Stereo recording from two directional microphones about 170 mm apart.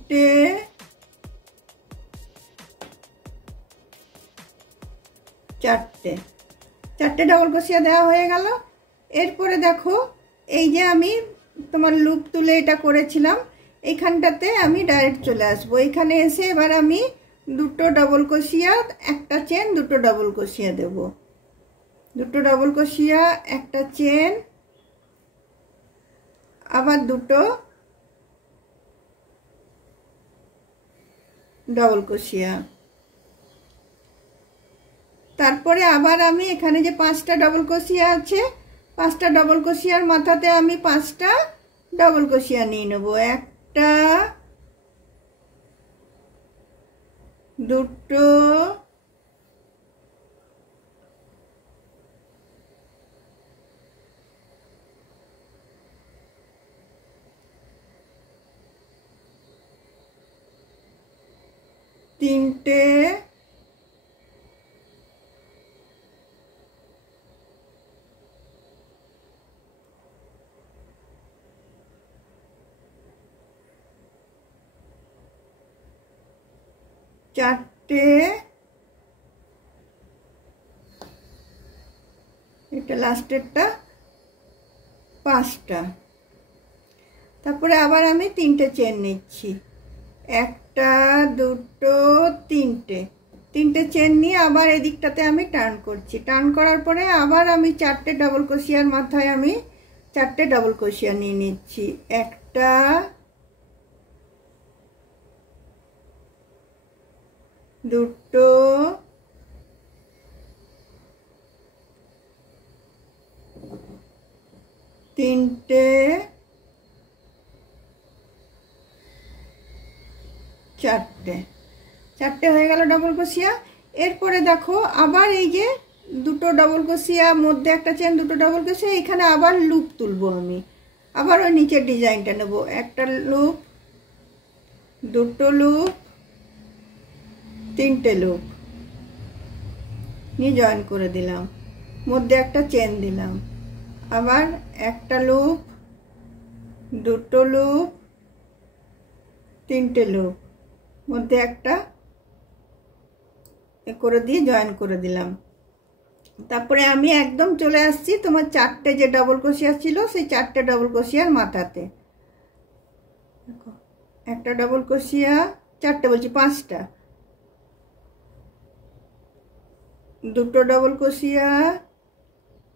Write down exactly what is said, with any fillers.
ए चारटे चारटे double crochet देওয়া হয়ে গেল। এরপরে দেখো এই যে আমি তোমার লুপ তুলে এটা করেছিলাম, এইখানটাতে আমি ডাইরেক্ট চলে আসবো। এখানে এসে এবার আমি দুটো ডবল ক্রোশিয়া একটা চেন দুটো ডবল ক্রোশিয়া দেব, দুটো ডবল ক্রোশিয়া একটা চেন আবার দুটো ডবল ক্রোশিয়া। তারপরে আবার আমি এখানে যে পাঁচটা ডবল ক্রোশিয়া আছে পাঁচটা ডবল ক্রোশিয়ার মাথাতে আমি পাঁচটা ডবল ক্রোশিয়া নিয়ে নেব, একটা দুটো তিনটে চারটে, এটা লাস্টেরটা পাঁচটা। তারপরে আবার আমি তিনটে চেন নিচ্ছি, একটা দুটো তিনটে, তিনটে চেন নিয়ে আবার এদিকটাতে আমি টার্ন করছি। টার্ন করার পরে আবার আমি চারটে ডবল ক্রোশিয়ার মাথায় আমি চারটে ডবল ক্রোশিয়া নিয়ে নিচ্ছি, একটা দুটো তিনটে চারটে, চারটে হয়ে গেল ডবল ক্রোশিয়া। এরপরে দেখো আবার এই যে দুটো ডবল ক্রোশিয়া মধ্যে একটা চেন দুটো ডবল ক্রোশিয়া, এখানে আবার লুপ তুলবো আমি, আবার ওই নিচের ডিজাইনটা নেব, একটা লুপ দুটো লুপ তিনটে লুপ নিয়ে জয়েন করে দিলাম, মধ্যে একটা চেন দিলাম, আবার একটা লুপ দুটো লুপ তিনটে লুপ মধ্যে একটা করে দিয়ে জয়েন করে দিলাম। তারপরে আমি একদম চলে আসছি তোমার চারটে যে ডবল ক্রোশিয়া ছিল সেই চারটে ডবল ক্রোশিয়ার মাথাতে, একটা ডবল ক্রোশিয়া চারটে বলছি পাঁচটা, দুটো ডবল ক্রোশিয়া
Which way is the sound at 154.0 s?
40° right (ahead or behind).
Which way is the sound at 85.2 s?
45° right (ahead or behind).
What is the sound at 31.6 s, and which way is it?
A woman's voice, 40° right (ahead or behind).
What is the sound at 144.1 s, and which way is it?
A woman's voice, 40° right (ahead or behind).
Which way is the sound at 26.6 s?
45° right (ahead or behind).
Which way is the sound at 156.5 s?
40° right (ahead or behind).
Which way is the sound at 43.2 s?
45° right (ahead or behind).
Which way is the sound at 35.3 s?
45° right (ahead or behind).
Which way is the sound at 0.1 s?
45° right (ahead or behind).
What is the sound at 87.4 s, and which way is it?
A woman's voice, 40° right (ahead or behind).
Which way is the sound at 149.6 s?
40° right (ahead or behind).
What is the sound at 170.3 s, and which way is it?
Speech, 40° right (ahead or behind).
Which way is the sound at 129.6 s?
40° right (ahead or behind).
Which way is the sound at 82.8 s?
40° right (ahead or behind).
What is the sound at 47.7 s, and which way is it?
Speech, 45° right (ahead or behind).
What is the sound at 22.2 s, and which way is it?
A woman's voice, 45° right (ahead or behind).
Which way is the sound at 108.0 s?
40° right (ahead or behind).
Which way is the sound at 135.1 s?
35° right (ahead or behind).